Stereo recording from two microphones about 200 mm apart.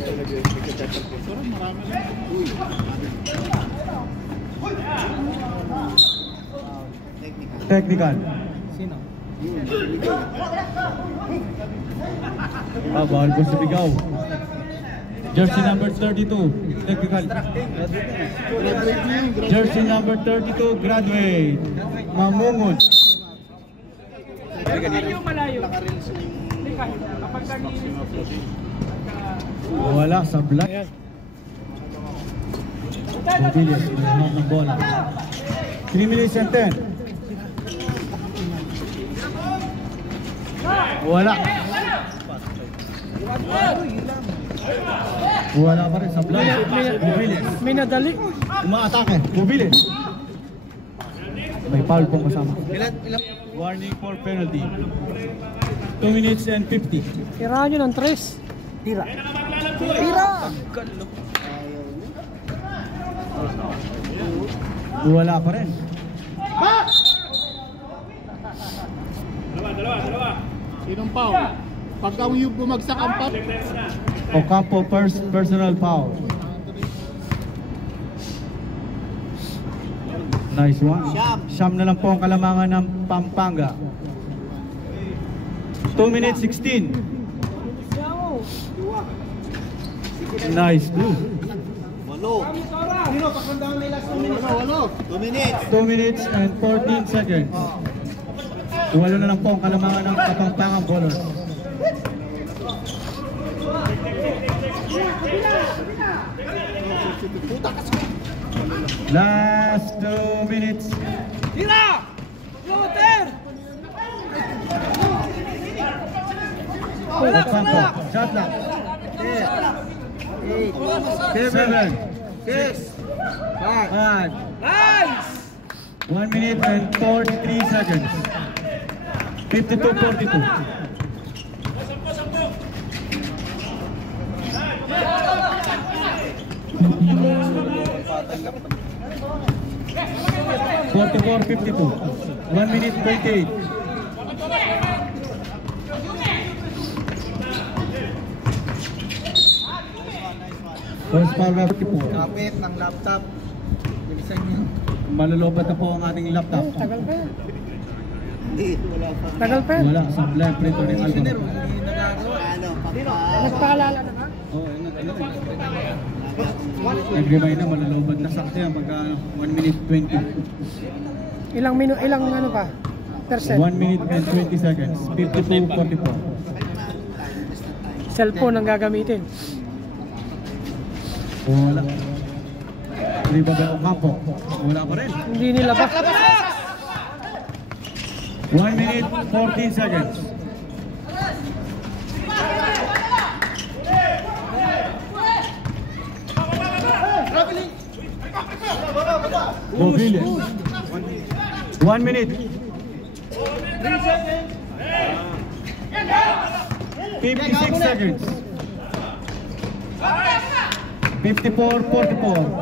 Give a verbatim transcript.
Technical. Sino? Ah, bawal po sumigaw. Jersey number thirty-two, technical. Jersey number thirty-two, graduate. Mamungod. Wala, sablay. Rodriguez, mayroon ng bola. three minutes and ten. Wala. Wala pa rin, sablay. Bubilis. May nadali. Umaatake, bubilis. May foul pong kasama. Warning for penalty. two minutes and fifty. Tira nyo ng tres. Tira. Tira. Wala pa rin. Dalawa, dalawa, dalawa. Sinong foul? Pagka yung bumagsak ang foul. Ocampo first personal foul. Nice one. Siyam na lang po ang kalamangan ng Pampanga. two minutes sixteen. Nice blue. Walo. Sino pagkandahan may last two minutes? Walo. two minutes. two minutes and fourteen seconds. Walo na lang po ang kalamangan ng Kapampangan bowlers. Last two minutes. Tira! Water! Ocampo, shot clock. eight, seven, six, five. Nice! one minute and forty-three seconds. fifty-two forty-two. forty-four fifty-two. one minute twenty-eight. First paragraph po. Kapit ng laptop. Bilisan niyo. Malulubat na po ang ating laptop. Tagal pa. Hindi, wala pa. Tagal pa. Wala, sablay printer ng album. Ano, nagpaalala na ka? Oo, nag-remind na, malulubat na sakti yan pagka one minute twenty. Ilang minuto, ilang ano pa? Percent? one minute and twenty seconds. fifty-two forty-four. Cellphone ang gagamitin. Wala. Hindi ba ba Ocampo? Wala pa rin. Hindi nila ba? one minute fourteen seconds. Bobiles. one minute. fifty-six seconds. fifty-four forty-four.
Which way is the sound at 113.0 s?
55° left (ahead or behind).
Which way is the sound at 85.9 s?
5° right (ahead or behind).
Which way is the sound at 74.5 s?
5° right (ahead or behind).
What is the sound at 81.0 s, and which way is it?
Speech, 30° right (ahead or behind).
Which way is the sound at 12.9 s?
10° right (ahead or behind).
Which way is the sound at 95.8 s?
15° right (ahead or behind).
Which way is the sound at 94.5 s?
30° right (ahead or behind).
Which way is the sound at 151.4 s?
55° right (ahead or behind).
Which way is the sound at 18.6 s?
50° right (ahead or behind).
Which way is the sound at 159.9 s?
60° right (ahead or behind).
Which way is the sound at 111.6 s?
60° left (ahead or behind).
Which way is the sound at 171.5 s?
10° right (ahead or behind).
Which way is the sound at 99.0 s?
55° right (ahead or behind).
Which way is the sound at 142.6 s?
60° right (ahead or behind).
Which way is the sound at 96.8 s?
30° right (ahead or behind).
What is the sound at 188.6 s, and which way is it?
A man's voice, 55° right (ahead or behind).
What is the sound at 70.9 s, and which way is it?
Speech, 25° right (ahead or behind).